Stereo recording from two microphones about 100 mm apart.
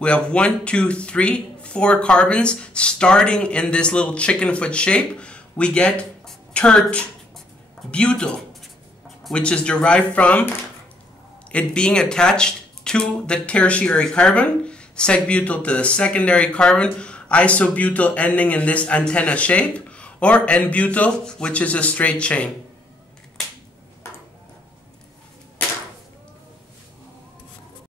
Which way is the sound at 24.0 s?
25° left (ahead or behind).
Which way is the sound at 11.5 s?
10° left (ahead or behind).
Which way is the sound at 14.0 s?
5° left (ahead or behind).